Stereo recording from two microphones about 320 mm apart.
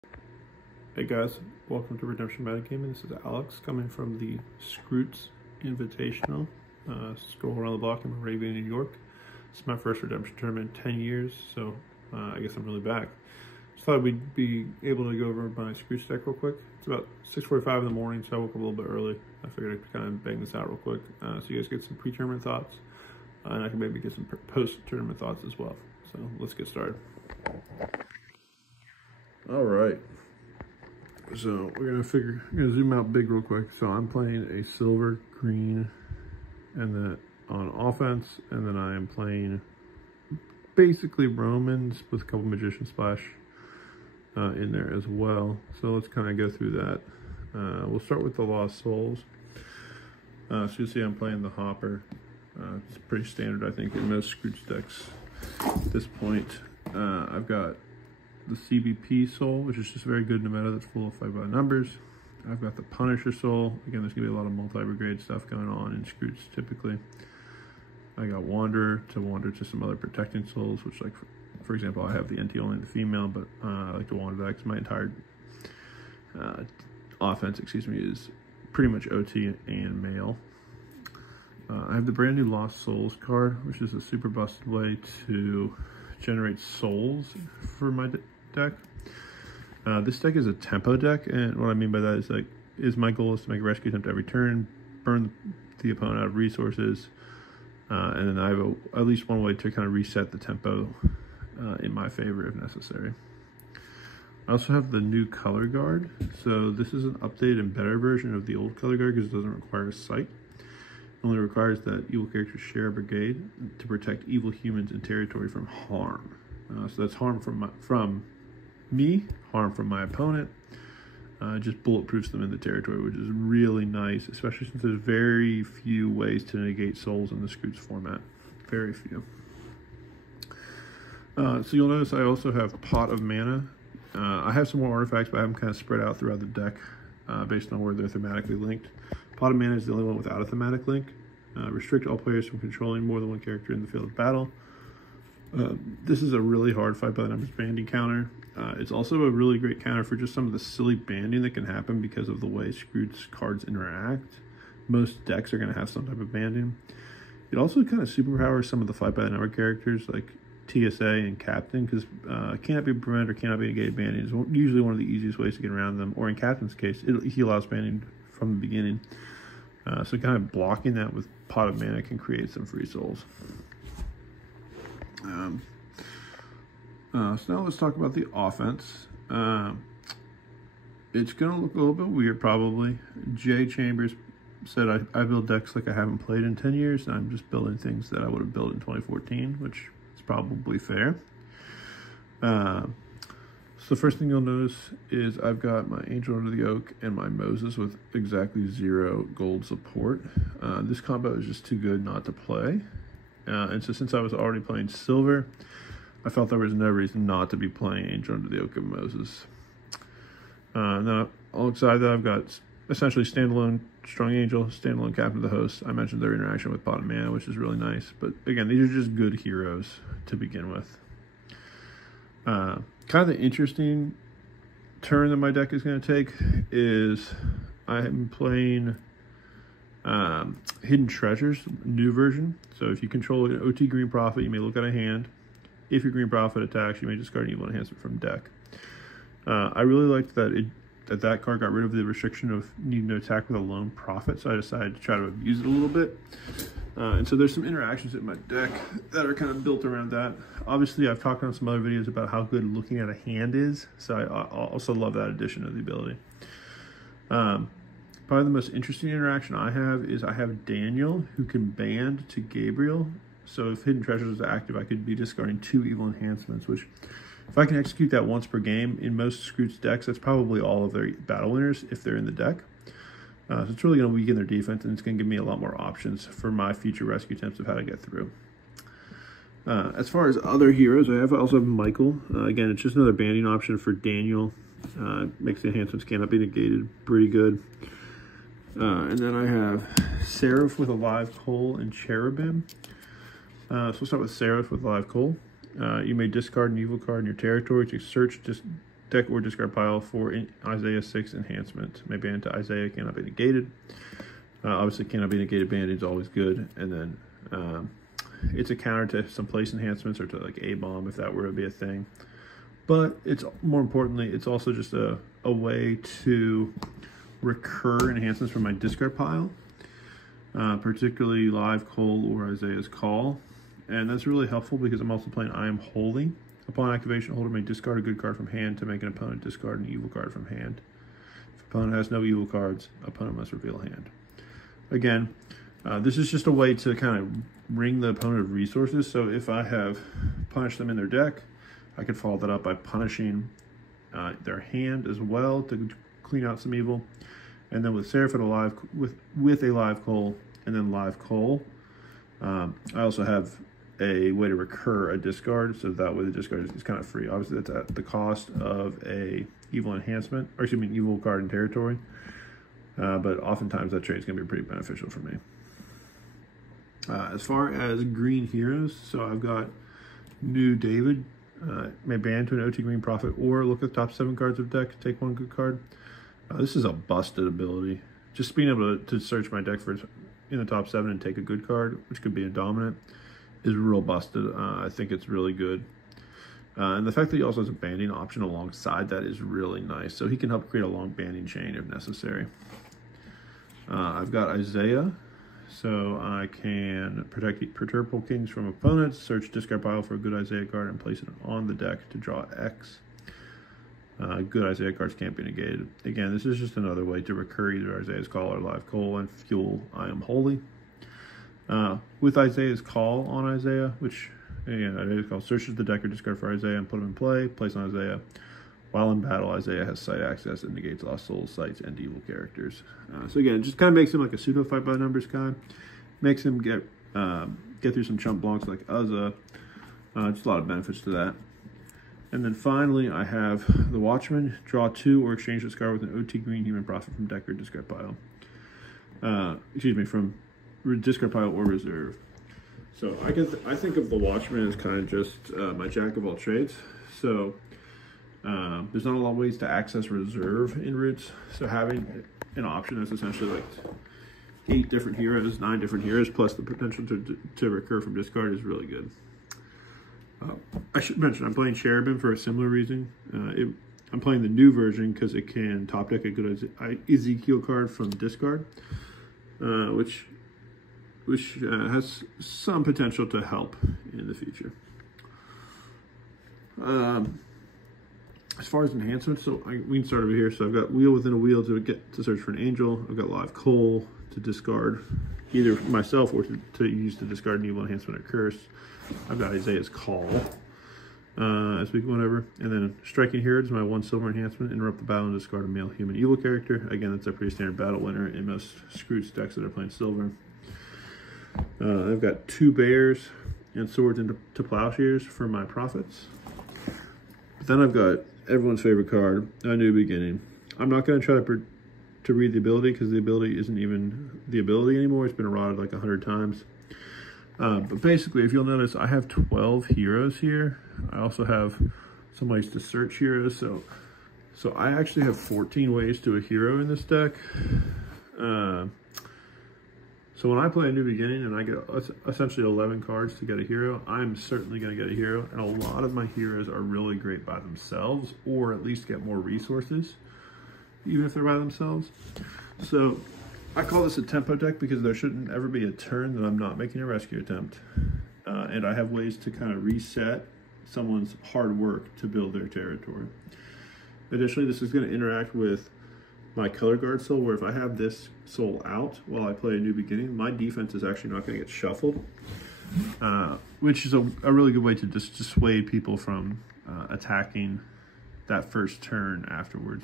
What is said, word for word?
Hey guys, welcome to Redemption Metagaming. This is Alex coming from the Scroots Invitational. Uh, scroll around the block in Moravia, New York. It's my first Redemption tournament in ten years, so uh, I guess I'm really back. Just thought we'd be able to go over my Scroots deck real quick. It's about six forty-five in the morning, so I woke up a little bit early. I figured I'd kind of bang this out real quick uh, so you guys get some pre-tournament thoughts, uh, and I can maybe get some post-tournament thoughts as well. So let's get started. All right. So we're gonna figure, we're gonna zoom out big real quick. So I'm playing a silver, green, and then on offense, and then I am playing basically Romans with a couple Magician Splash uh, in there as well. So let's kind of go through that. Uh, we'll start with the Lost Souls. Uh, so you see I'm playing the Hopper. Uh, it's pretty standard, I think, in most Scroots decks at this point. Uh, I've got the C B P Soul, which is just very good in the meta that's full of five by numbers. I've got the Punisher Soul. Again, there's going to be a lot of multi-brigade stuff going on in Scroots typically. I got Wanderer to wander to some other protecting souls, which, like, for, for example, I have the N T only in the female, but uh, I like to wander that because my entire uh, offense, excuse me, is pretty much O T and male. Uh, I have the brand new Lost Souls card, which is a super busted way to generate souls for my de deck. Uh, this deck is a tempo deck, and what I mean by that is like, is my goal is to make a rescue attempt every turn, burn the opponent out of resources, uh, and then I have a, at least one way to kind of reset the tempo uh, in my favor if necessary. I also have the new Color Guard. So this is an updated and better version of the old Color Guard because it doesn't require a sight. It only requires that evil characters share a brigade to protect evil humans and territory from harm. Uh, so that's harm from my, from me, harm from my opponent. Uh, just bulletproofs them in the territory, which is really nice, especially since there's very few ways to negate souls in the Scroots format. Very few. Uh, so you'll notice I also have Pot of Mana. Uh, I have some more artifacts, but I have them kind of spread out throughout the deck uh, based on where they're thematically linked. Pot of Mana is the only one without a thematic link. Uh, restrict all players from controlling more than one character in the field of battle. Uh, this is a really hard five by the numbers banding counter. Uh, it's also a really great counter for just some of the silly banding that can happen because of the way Scroots cards interact. Most decks are going to have some type of banding. It also kind of superpowers some of the five by the number characters like T S A and Captain, because uh, cannot be prevented or cannot be negated banding is usually one of the easiest ways to get around them. Or in Captain's case, it, he allows banding from the beginning. Uh, so kind of blocking that with Pot of Mana can create some free souls. Um, uh, so now let's talk about the offense. Uh, it's going to look a little bit weird probably. Jay Chambers said, I, I build decks like I haven't played in ten years, and I'm just building things that I would have built in twenty fourteen, which is probably fair. Uh, So the first thing you'll notice is I've got my Angel Under the Oak and my Moses with exactly zero gold support. Uh, this combo is just too good not to play. Uh, and so since I was already playing silver, I felt there was no reason not to be playing Angel Under the Oak and Moses. Uh, and then alongside that, I've got essentially standalone Strong Angel, standalone Captain of the Host. I mentioned their interaction with Pot of Mana, which is really nice. But again, these are just good heroes to begin with. Uh, kind of the interesting turn that my deck is going to take is I'm playing um, Hidden Treasures, new version. So if you control an O T Green Prophet, you may look at a hand. If your Green Prophet attacks, you may discard an evil enhancement from deck. Uh, I really liked that it, that that card got rid of the restriction of needing to attack with a lone prophet, so I decided to try to abuse it a little bit. Uh, and so there's some interactions in my deck that are kind of built around that. Obviously, I've talked on some other videos about how good looking at a hand is, so I, I also love that addition of the ability. Um, probably the most interesting interaction I have is I have Daniel, who can band to Gabriel. So if Hidden Treasures is active, I could be discarding two evil enhancements, which if I can execute that once per game, in most Scroots decks, that's probably all of their battle winners if they're in the deck. Uh, so it's really going to weaken their defense, and it's going to give me a lot more options for my future rescue attempts of how to get through. Uh, as far as other heroes, I have also have Michael. Uh, again, it's just another banding option for Daniel. Uh, makes the enhancements cannot be negated. Pretty good. Uh, and then I have Seraph with a live coal and Cherubim. Uh, so we'll start with Seraphs with live coal. Uh, you may discard an evil card in your territory to search dis deck or discard pile for Isaiah six enhancement. May ban to Isaiah, cannot be negated. Uh, obviously, cannot be negated banding is always good. And then um, it's a counter to some place enhancements or to like A-bomb if that were to be a thing. But it's more importantly, it's also just a, a way to recur enhancements from my discard pile, uh, particularly live coal or Isaiah's Call. And that's really helpful because I'm also playing I Am Holy. Upon activation, holder may discard a good card from hand to make an opponent discard an evil card from hand. If opponent has no evil cards, opponent must reveal hand. Again, uh, this is just a way to kind of ring the opponent of resources. So if I have punished them in their deck, I could follow that up by punishing uh, their hand as well to clean out some evil. And then with Seraph alive with with a live coal and then live coal, um, I also have a way to recur a discard, so that way the discard is, is kind of free. Obviously, that's at the cost of a evil enhancement, or excuse me, an evil card in territory. Uh, but oftentimes that trade is going to be pretty beneficial for me. Uh, as far as green heroes, so I've got New David. Uh, may ban to an O T green prophet, or look at the top seven cards of deck, take one good card. Uh, this is a busted ability. Just being able to, to search my deck for in the top seven and take a good card, which could be a dominant, is real busted. Uh, I think it's really good. Uh, and the fact that he also has a banding option alongside that is really nice. So he can help create a long banding chain if necessary. Uh, I've got Isaiah. So I can protect Perturbable Kings from opponents, search discard pile for a good Isaiah card, and place it on the deck to draw X. Uh, good Isaiah cards can't be negated. Again, this is just another way to recur either Isaiah's Call or live coal and fuel I Am Holy. Uh, with Isaiah's Call on Isaiah, which, again, Isaiah's Call searches the deck or discard for Isaiah and put him in play, place on Isaiah. While in battle, Isaiah has sight access and negates lost souls, sights, and evil characters. Uh, so again, it just kind of makes him like a pseudo fight by numbers guy. Makes him get um, get through some chump blocks like Uzzah. Uh, just a lot of benefits to that. And then finally, I have the Watchman. Draw two or exchange this card with an O T green human prophet from deck or discard pile. Uh, excuse me, from discard pile or reserve. So I get I think of the Watchman as kind of just uh, my jack of all trades. So uh, there's not a lot of ways to access reserve in Roots. So having an option that's essentially like eight different heroes, nine different heroes, plus the potential to to recur from discard is really good. Uh, I should mention I'm playing Cherubim for a similar reason. Uh, it, I'm playing the new version because it can top deck a good Ezekiel card from discard, uh, which which uh, has some potential to help in the future. Um, as far as enhancements, so I, we can start over here. So I've got Wheel Within a Wheel to get to search for an angel. I've got Live Coal to discard either myself or to, to use to discard an evil enhancement or curse. I've got Isaiah's Call uh, as we go over. And then Striking Hero is my one silver enhancement. Interrupt the battle and discard a male human evil character. Again, that's a pretty standard battle winner in most Scrooge decks that are playing silver. Uh, I've got two Bears and Swords into to Plowshares for my Prophets. But then I've got everyone's favorite card, A New Beginning. I'm not going to try to to read the ability because the ability isn't even the ability anymore. It's been eroded like a hundred times. Uh, but basically, if you'll notice, I have twelve heroes here. I also have some ways to search heroes. So, so I actually have fourteen ways to a hero in this deck. Uh, so when I play A New Beginning and I get essentially eleven cards to get a hero, I'm certainly going to get a hero. And a lot of my heroes are really great by themselves, or at least get more resources, even if they're by themselves. So I call this a tempo deck because there shouldn't ever be a turn that I'm not making a rescue attempt. Uh, and I have ways to kind of reset someone's hard work to build their territory. Additionally, this is going to interact with my Color Guard soul, where if I have this soul out while I play A New Beginning, my defense is actually not going to get shuffled, uh, which is a, a really good way to just dissuade people from uh, attacking that first turn afterwards.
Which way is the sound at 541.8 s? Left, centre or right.
Right.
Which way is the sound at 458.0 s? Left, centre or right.
Centre.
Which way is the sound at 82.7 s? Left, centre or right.
Right.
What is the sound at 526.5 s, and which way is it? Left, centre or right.
Speech, right.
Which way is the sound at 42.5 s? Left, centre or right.
Centre.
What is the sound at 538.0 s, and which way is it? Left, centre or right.
Speech, right.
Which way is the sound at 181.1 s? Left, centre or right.
Centre.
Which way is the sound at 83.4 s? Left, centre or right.
Centre.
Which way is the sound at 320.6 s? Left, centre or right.
Centre.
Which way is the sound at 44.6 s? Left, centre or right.
Centre.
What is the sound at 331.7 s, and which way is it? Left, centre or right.
Speech, centre.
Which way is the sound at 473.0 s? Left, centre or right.
Centre.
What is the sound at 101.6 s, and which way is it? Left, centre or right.
Speech, centre.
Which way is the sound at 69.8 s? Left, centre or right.
Centre.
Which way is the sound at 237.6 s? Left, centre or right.
Centre.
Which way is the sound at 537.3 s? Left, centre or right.
Centre.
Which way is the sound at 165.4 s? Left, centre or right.
Centre.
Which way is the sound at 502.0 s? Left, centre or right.
Centre.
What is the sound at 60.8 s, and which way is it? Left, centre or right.
Speech, right.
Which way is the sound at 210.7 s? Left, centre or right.
Centre.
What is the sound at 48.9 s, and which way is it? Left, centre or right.
Speech, right.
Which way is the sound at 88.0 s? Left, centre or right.
Centre.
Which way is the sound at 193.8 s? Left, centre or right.
Centre.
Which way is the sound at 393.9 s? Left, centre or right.
Centre.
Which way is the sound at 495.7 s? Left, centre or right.
Centre.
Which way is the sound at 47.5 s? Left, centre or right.
Centre.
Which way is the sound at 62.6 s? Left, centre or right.
Centre.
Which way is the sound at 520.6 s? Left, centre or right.
Right.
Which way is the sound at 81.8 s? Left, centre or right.
Centre.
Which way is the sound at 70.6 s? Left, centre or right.
Right.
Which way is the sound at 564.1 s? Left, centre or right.
Right.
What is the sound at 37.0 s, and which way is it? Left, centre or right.
Speech, centre.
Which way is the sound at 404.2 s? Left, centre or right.
Centre.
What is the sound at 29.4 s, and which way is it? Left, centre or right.
Speech, right.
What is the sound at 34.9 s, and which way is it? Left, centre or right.
Speech, right.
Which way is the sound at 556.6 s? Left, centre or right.
Centre.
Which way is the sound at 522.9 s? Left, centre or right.
Centre.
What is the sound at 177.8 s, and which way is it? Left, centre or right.
Speech, right.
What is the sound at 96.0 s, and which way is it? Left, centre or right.
Speech, centre.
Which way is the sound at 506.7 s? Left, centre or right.
Centre.